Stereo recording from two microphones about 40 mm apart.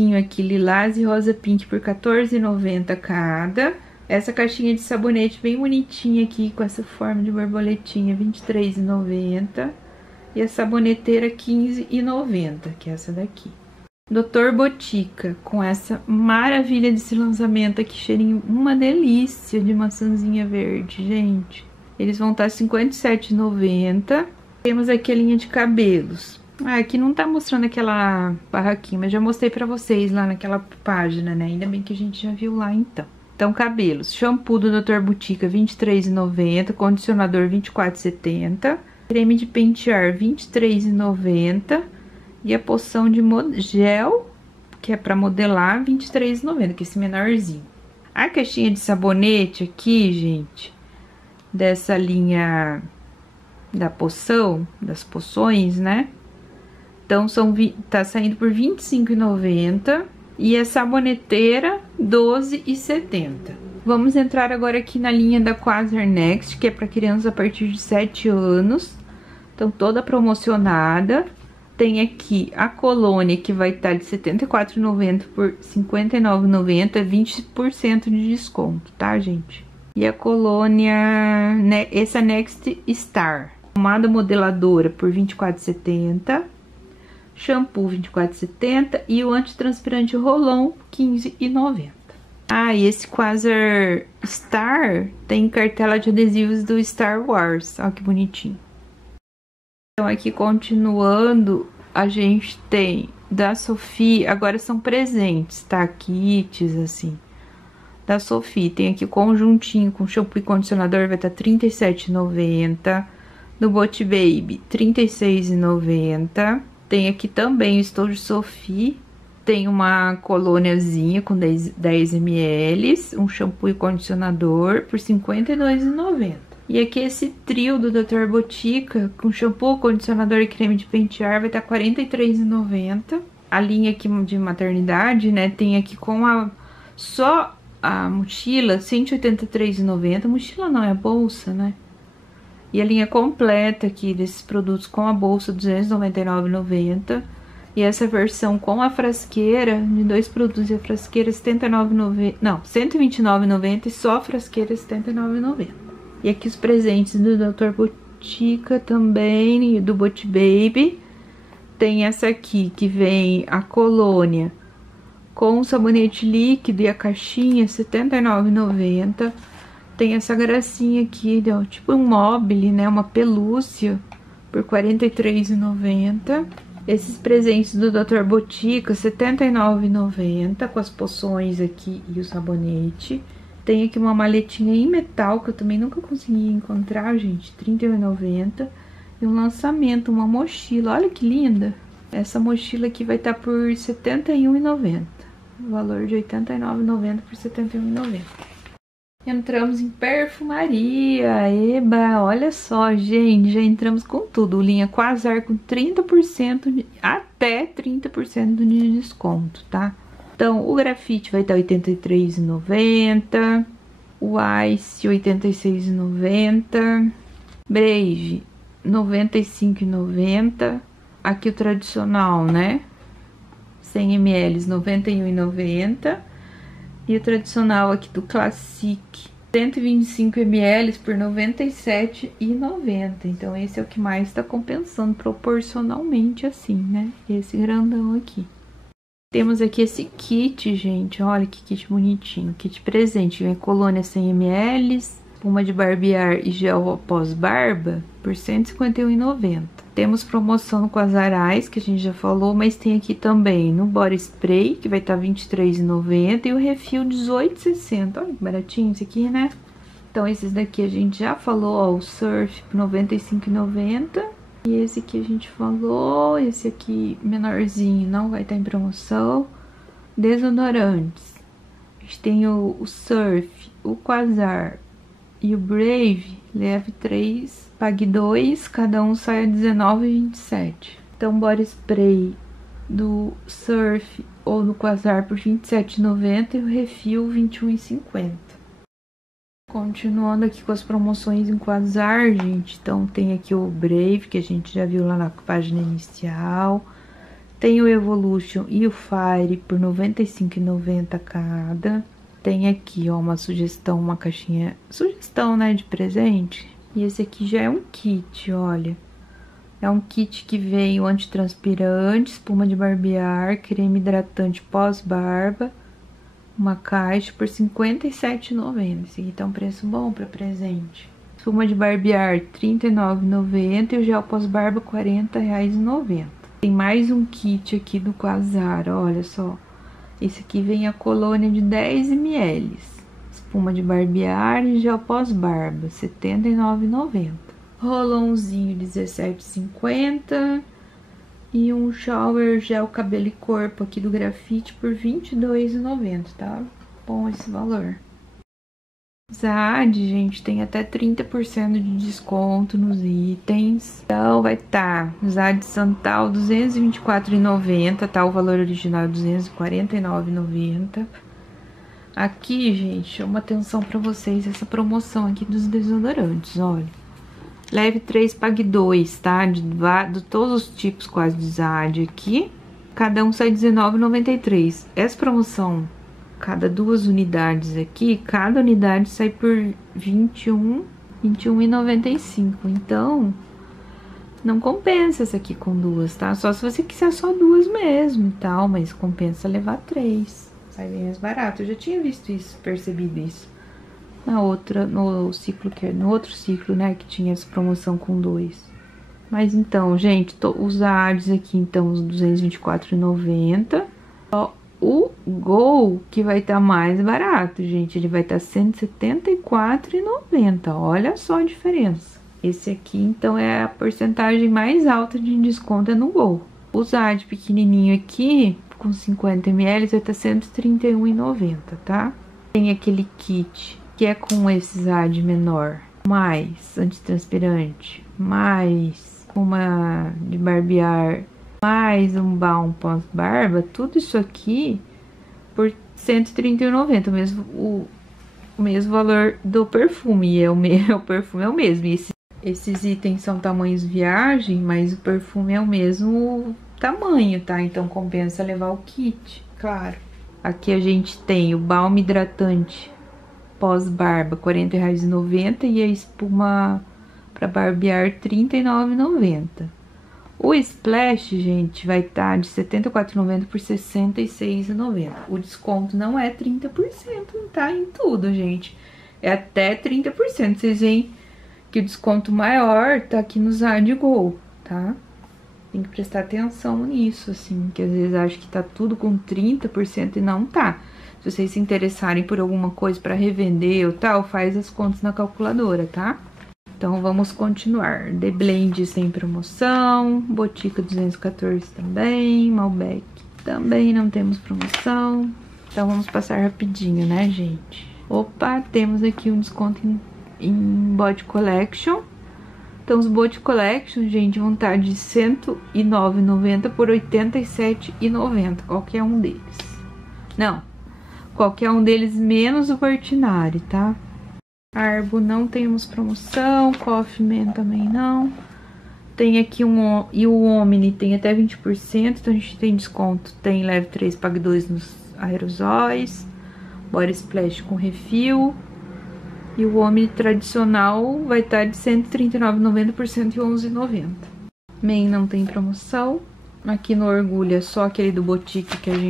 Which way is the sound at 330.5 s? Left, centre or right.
Centre.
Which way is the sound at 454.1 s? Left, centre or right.
Centre.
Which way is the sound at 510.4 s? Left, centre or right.
Right.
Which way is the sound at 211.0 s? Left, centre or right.
Centre.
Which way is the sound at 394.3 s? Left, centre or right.
Centre.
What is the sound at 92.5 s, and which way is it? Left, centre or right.
Speech, centre.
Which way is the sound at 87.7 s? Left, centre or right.
Right.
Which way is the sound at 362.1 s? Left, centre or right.
Centre.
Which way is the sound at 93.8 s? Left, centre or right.
Centre.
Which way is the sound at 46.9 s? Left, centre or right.
Centre.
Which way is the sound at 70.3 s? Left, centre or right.
Right.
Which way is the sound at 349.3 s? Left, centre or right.
Centre.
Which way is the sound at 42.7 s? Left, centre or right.
Centre.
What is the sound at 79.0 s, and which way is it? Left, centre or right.
Speech, centre.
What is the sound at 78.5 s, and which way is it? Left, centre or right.
Speech, centre.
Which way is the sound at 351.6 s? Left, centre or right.
Centre.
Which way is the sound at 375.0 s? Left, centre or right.
Centre.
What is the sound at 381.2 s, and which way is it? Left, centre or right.
Speech, right.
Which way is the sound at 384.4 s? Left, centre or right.
Centre.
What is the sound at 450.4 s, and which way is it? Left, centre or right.
Speech, centre.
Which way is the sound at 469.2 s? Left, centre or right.
Centre.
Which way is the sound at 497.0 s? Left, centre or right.
Centre.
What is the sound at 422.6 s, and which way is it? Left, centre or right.
Speech, right.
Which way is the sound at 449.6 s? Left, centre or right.
Centre.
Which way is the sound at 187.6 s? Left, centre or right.
Centre.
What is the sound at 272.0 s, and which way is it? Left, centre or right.
A woman's voice, centre.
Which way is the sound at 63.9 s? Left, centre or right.
Centre.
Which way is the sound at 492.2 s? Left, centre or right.
Centre.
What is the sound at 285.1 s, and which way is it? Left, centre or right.
Speech, centre.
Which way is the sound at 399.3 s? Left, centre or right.
Centre.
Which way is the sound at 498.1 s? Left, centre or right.
Right.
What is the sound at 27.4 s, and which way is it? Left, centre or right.
A woman's voice, centre.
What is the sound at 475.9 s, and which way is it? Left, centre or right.
Speech, centre.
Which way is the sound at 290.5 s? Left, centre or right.
Centre.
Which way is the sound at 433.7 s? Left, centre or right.
Right.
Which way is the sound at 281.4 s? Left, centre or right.
Right.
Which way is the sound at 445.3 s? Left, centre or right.
Centre.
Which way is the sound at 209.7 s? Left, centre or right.
Right.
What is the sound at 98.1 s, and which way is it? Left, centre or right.
Speech, centre.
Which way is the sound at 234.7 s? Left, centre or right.
Centre.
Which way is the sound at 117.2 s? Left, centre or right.
Centre.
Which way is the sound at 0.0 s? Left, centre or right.
Centre.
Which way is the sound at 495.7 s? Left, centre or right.
Centre.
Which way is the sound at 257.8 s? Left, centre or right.
Centre.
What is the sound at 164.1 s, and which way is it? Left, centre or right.
Speech, right.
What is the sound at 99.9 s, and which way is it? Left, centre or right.
Speech, centre.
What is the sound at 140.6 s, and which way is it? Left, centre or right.
Speech, centre.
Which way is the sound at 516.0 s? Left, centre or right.
Centre.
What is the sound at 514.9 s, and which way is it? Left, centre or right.
Speech, centre.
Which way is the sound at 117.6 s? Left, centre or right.
Centre.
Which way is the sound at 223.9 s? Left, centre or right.
Centre.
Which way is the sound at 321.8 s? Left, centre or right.
Centre.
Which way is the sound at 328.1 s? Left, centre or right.
Centre.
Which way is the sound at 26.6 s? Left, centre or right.
Centre.